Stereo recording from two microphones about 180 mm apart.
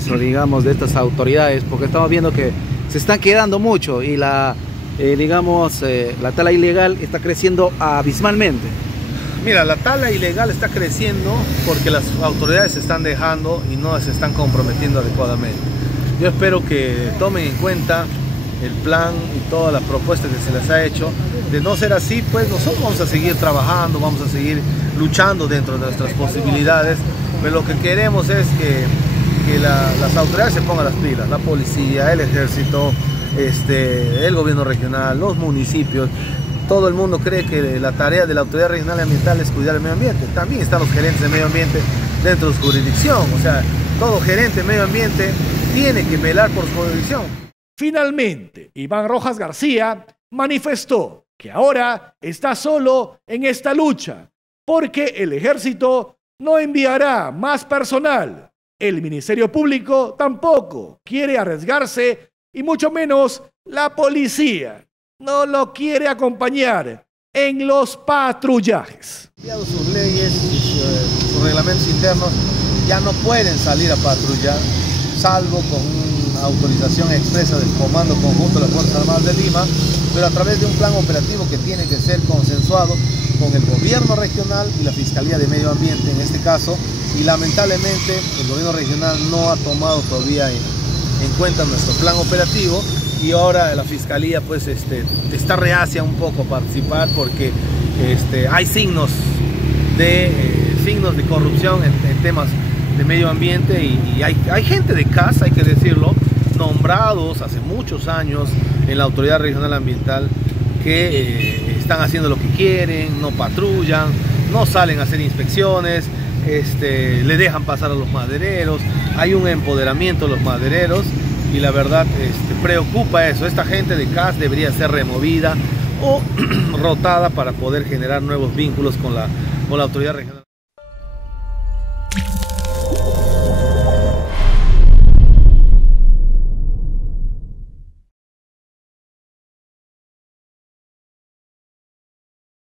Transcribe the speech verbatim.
digamos, de estas autoridades, porque estamos viendo que se están quedando mucho y la, eh, digamos, eh, la tala ilegal está creciendo abismalmente. Mira, la tala ilegal está creciendo porque las autoridades se están dejando y no se están comprometiendo adecuadamente. Yo espero que tomen en cuenta el plan y todas las propuestas que se les ha hecho. De no ser así, pues nosotros vamos a seguir trabajando, vamos a seguir luchando dentro de nuestras posibilidades, pero lo que queremos es que, que la, las autoridades se pongan las pilas, la policía, el ejército, este, el gobierno regional, los municipios. Todo el mundo cree que la tarea de la autoridad regional ambiental es cuidar el medio ambiente. También están los gerentes de medio ambiente dentro de su jurisdicción, o sea, todo gerente de medio ambiente tiene que velar por su jurisdicción. Finalmente, Iván Rojas García manifestó que ahora está solo en esta lucha, porque el ejército no enviará más personal. El Ministerio Público tampoco quiere arriesgarse y mucho menos la policía no lo quiere acompañar en los patrullajes. Sus leyes y sus reglamentos internos ya no pueden salir a patrullar, salvo con una autorización expresa del Comando Conjunto de las Fuerzas Armadas de Lima, pero a través de un plan operativo que tiene que ser consensuado con el gobierno regional y la Fiscalía de Medio Ambiente en este caso, y lamentablemente el gobierno regional no ha tomado todavía en, en cuenta nuestro plan operativo, y ahora la Fiscalía pues este, está reacia un poco a participar porque este, hay signos de, eh, signos de corrupción en, en temas de medio ambiente, y, y hay, hay gente de casa, hay que decirlo, nombrados hace muchos años en la Autoridad Regional Ambiental que eh, están haciendo lo que quieren, no patrullan, no salen a hacer inspecciones, este, le dejan pasar a los madereros, hay un empoderamiento de los madereros y la verdad este, preocupa eso. Esta gente de C A S debería ser removida o rotada para poder generar nuevos vínculos con la, con la Autoridad Regional.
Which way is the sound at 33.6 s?
15° left (ahead or behind).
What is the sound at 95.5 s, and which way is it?
Speech, centre (ahead or behind).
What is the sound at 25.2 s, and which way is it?
Speech, centre (ahead or behind).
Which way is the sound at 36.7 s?
10° left (ahead or behind).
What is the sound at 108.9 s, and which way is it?
Speech, 10° left (ahead or behind).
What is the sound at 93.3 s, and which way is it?
Speech, 15° left (ahead or behind).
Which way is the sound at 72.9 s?
15° left (ahead or behind).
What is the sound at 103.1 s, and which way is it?
Speech, 5° left (ahead or behind).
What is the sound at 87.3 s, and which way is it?
Speech, 20° left (ahead or behind).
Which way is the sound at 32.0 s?
5° left (ahead or behind).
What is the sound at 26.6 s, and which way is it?
Speech, 10° left (ahead or behind).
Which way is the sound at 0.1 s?
15° left (ahead or behind).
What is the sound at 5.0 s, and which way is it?
Speech, 25° left (ahead or behind).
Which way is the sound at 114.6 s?
5° left (ahead or behind).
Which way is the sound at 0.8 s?
25° left (ahead or behind).